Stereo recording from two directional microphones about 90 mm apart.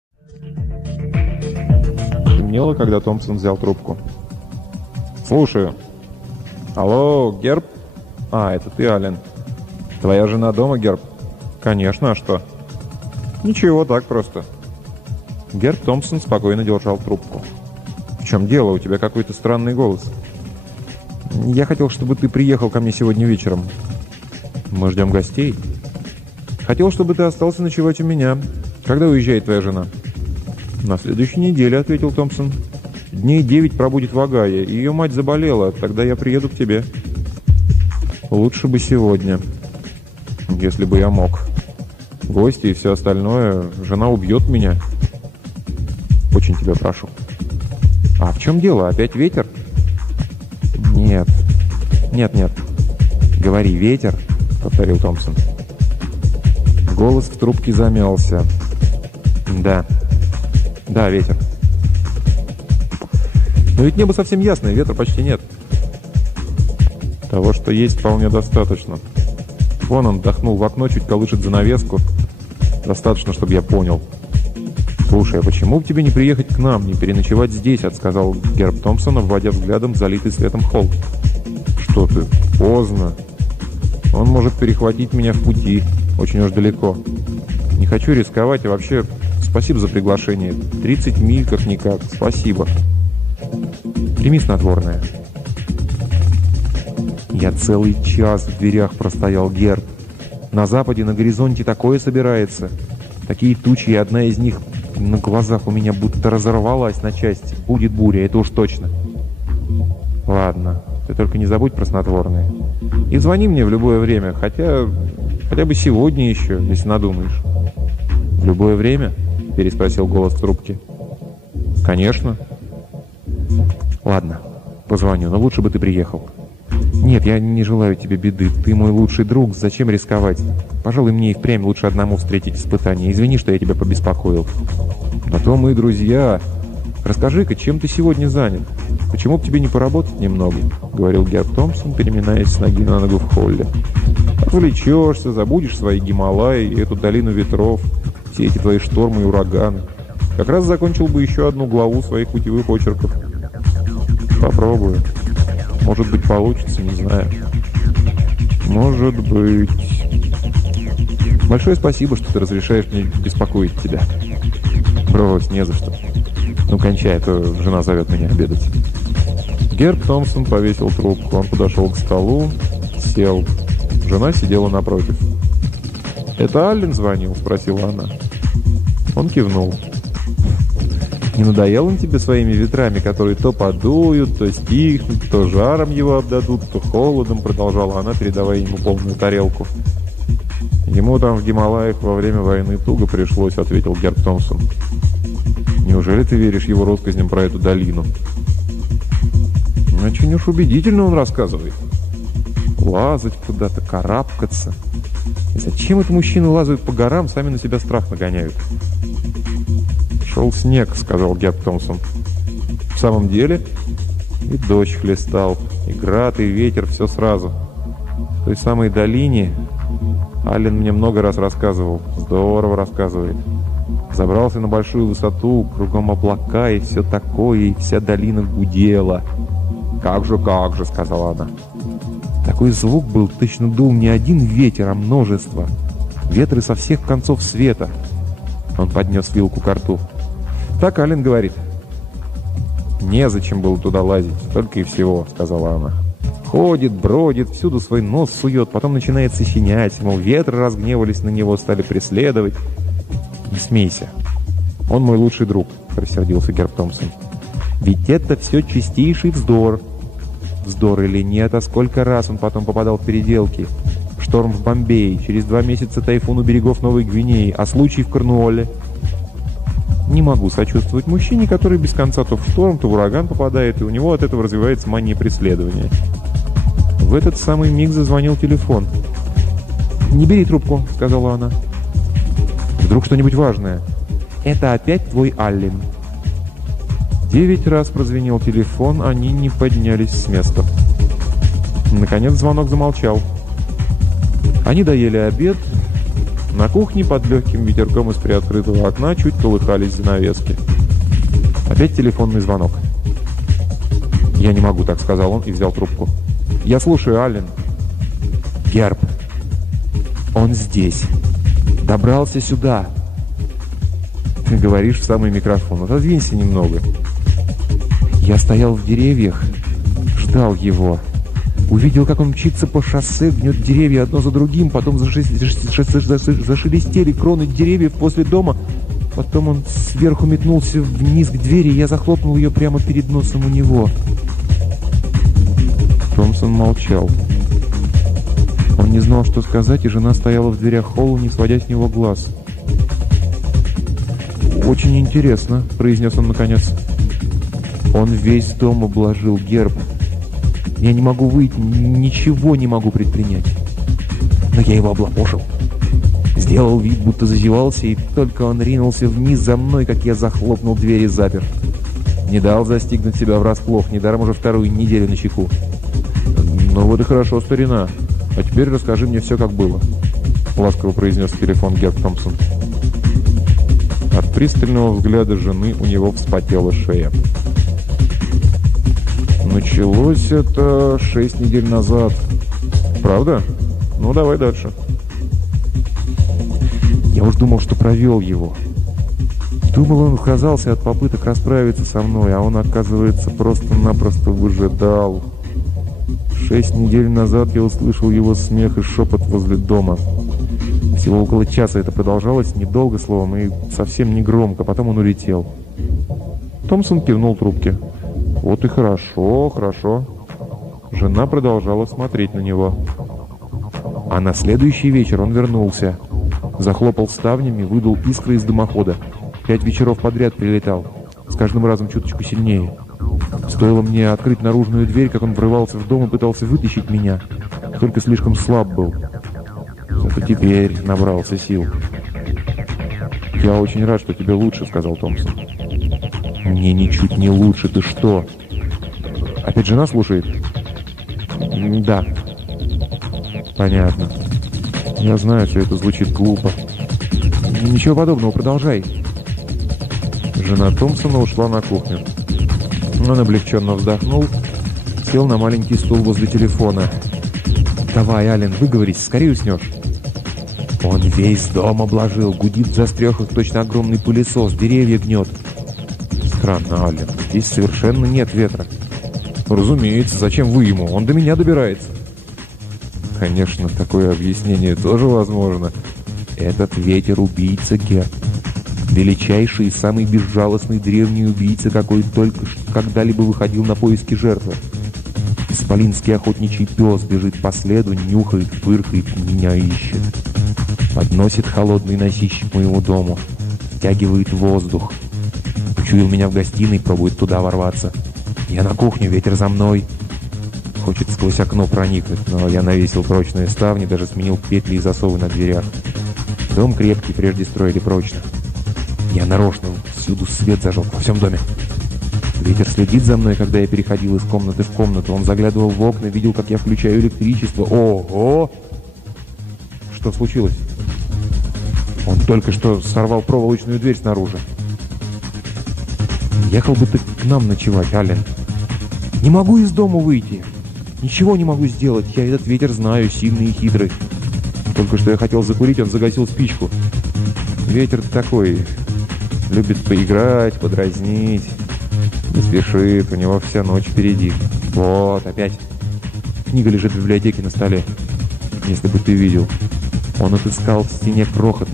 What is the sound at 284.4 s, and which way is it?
Speech, 25° right (ahead or behind).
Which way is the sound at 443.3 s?
25° right (ahead or behind).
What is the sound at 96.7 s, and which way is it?
Speech, 25° right (ahead or behind).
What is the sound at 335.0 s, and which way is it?
Music, 25° right (ahead or behind).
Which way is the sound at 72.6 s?
25° right (ahead or behind).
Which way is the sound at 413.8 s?
20° right (ahead or behind).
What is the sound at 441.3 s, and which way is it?
Music, 25° right (ahead or behind).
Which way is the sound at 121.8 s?
25° right (ahead or behind).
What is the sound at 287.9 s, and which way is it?
Speech, 25° right (ahead or behind).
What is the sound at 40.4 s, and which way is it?
Speech, 30° right (ahead or behind).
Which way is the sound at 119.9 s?
25° right (ahead or behind).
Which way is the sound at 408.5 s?
25° right (ahead or behind).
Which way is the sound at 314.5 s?
25° right (ahead or behind).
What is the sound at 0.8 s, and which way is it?
Music, 15° right (ahead or behind).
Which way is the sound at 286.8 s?
25° right (ahead or behind).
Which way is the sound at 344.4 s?
25° right (ahead or behind).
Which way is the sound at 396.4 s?
25° right (ahead or behind).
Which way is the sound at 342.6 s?
25° right (ahead or behind).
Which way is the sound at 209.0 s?
25° right (ahead or behind).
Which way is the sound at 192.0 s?
25° right (ahead or behind).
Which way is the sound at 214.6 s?
25° right (ahead or behind).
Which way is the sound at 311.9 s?
20° right (ahead or behind).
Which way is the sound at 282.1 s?
25° right (ahead or behind).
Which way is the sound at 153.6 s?
25° right (ahead or behind).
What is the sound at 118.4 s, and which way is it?
Speech, 25° right (ahead or behind).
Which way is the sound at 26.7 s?
25° right (ahead or behind).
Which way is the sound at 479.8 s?
20° right (ahead or behind).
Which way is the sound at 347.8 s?
25° right (ahead or behind).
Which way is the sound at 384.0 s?
20° right (ahead or behind).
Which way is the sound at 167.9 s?
25° right (ahead or behind).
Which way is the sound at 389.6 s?
20° right (ahead or behind).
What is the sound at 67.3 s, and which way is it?
Speech, 30° right (ahead or behind).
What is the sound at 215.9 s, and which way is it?
Speech, 25° right (ahead or behind).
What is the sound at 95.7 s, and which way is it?
Music, 25° right (ahead or behind).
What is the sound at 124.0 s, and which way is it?
Speech, 25° right (ahead or behind).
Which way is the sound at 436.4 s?
25° right (ahead or behind).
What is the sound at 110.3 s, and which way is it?
Music, 20° right (ahead or behind).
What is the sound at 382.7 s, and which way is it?
Music, 20° right (ahead or behind).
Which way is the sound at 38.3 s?
25° right (ahead or behind).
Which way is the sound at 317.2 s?
25° right (ahead or behind).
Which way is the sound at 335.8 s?
25° right (ahead or behind).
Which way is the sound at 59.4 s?
25° right (ahead or behind).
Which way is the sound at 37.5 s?
30° right (ahead or behind).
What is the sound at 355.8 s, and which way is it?
Speech, 25° right (ahead or behind).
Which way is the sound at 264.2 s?
25° right (ahead or behind).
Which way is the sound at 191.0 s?
25° right (ahead or behind).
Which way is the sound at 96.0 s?
25° right (ahead or behind).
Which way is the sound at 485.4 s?
20° right (ahead or behind).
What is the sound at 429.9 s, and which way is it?
Speech, 25° right (ahead or behind).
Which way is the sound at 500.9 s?
25° right (ahead or behind).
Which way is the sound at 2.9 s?
45° right (ahead or behind).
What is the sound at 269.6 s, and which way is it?
Speech, 20° right (ahead or behind).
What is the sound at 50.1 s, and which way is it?
Music, 25° right (ahead or behind).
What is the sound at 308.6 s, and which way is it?
Music, 25° right (ahead or behind).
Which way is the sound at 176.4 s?
25° right (ahead or behind).